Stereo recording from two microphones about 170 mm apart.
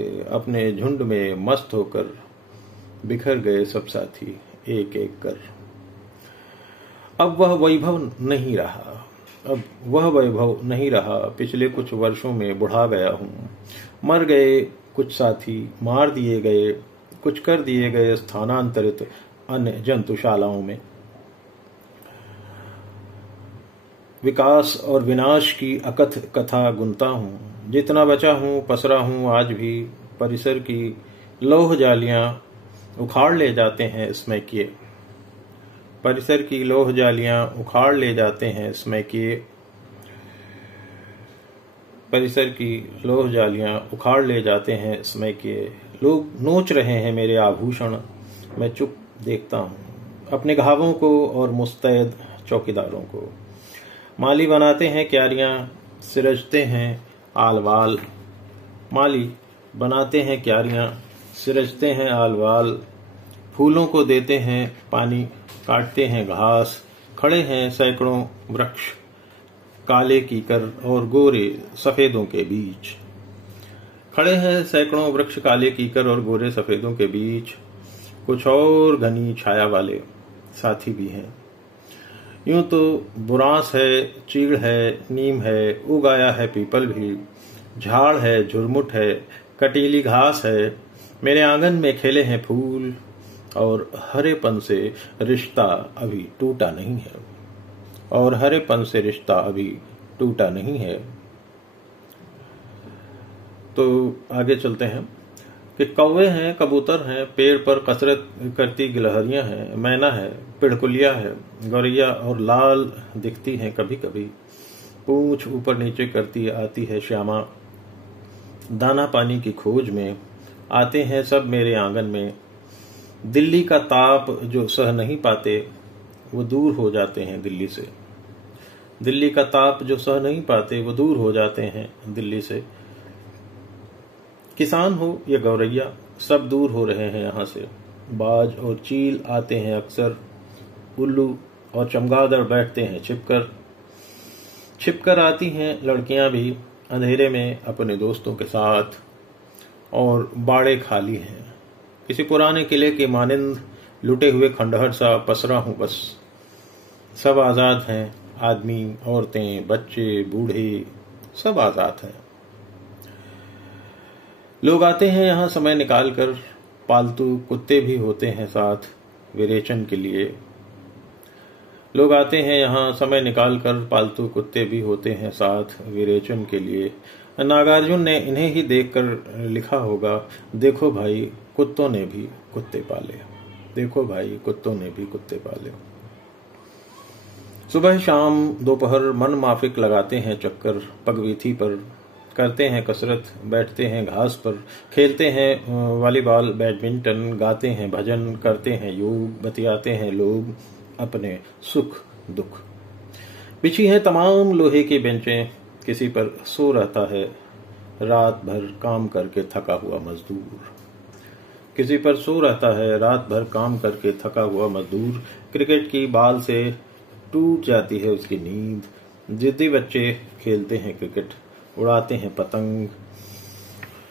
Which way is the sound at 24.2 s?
45° right (ahead or behind).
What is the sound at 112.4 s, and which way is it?
Speech, 45° right (ahead or behind).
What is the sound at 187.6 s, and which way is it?
Speech, 50° right (ahead or behind).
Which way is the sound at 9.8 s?
50° right (ahead or behind).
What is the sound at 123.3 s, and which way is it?
Speech, 45° right (ahead or behind).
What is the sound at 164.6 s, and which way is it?
A man's voice, 45° right (ahead or behind).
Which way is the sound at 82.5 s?
50° right (ahead or behind).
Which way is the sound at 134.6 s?
50° right (ahead or behind).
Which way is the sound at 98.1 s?
40° right (ahead or behind).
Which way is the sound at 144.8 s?
45° right (ahead or behind).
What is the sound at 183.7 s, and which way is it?
Speech, 45° right (ahead or behind).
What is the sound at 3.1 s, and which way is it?
Speech, 50° right (ahead or behind).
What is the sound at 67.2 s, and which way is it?
Speech, 40° right (ahead or behind).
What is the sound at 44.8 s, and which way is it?
A man's voice, 45° right (ahead or behind).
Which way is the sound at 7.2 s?
50° right (ahead or behind).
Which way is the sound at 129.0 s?
45° right (ahead or behind).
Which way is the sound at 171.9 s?
45° right (ahead or behind).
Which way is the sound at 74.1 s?
45° right (ahead or behind).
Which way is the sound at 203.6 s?
45° right (ahead or behind).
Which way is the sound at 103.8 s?
45° right (ahead or behind).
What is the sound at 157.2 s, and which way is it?
A man's voice, 45° right (ahead or behind).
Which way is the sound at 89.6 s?
45° right (ahead or behind).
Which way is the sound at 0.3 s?
50° right (ahead or behind).